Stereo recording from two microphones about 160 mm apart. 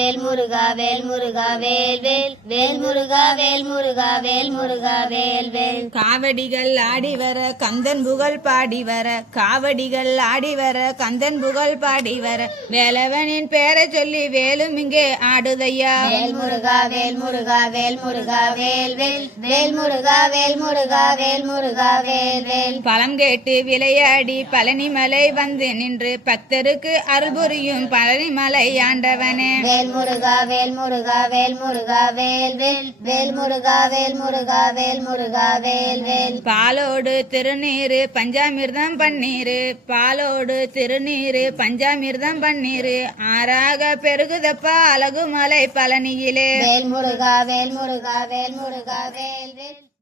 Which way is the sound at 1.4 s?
5° right (ahead or behind).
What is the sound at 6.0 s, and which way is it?
A woman's voice, 45° right (ahead or behind).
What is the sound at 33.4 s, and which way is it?
Chant, 20° right (ahead or behind).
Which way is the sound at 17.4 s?
15° right (ahead or behind).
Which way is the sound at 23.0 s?
60° right (ahead or behind).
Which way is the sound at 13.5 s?
55° right (ahead or behind).